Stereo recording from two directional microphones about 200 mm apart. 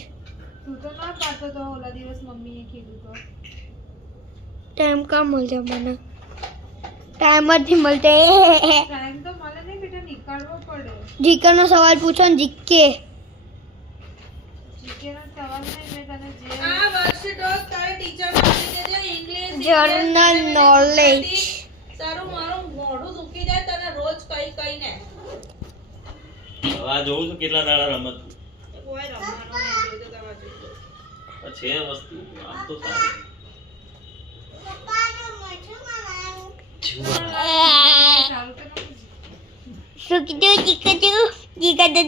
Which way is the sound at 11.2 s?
30° right (ahead or behind).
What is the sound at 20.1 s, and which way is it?
A child's voice, 35° right (ahead or behind).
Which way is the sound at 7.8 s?
5° right (ahead or behind).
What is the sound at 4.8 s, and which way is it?
A child's voice, 60° right (ahead or behind).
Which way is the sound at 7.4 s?
5° left (ahead or behind).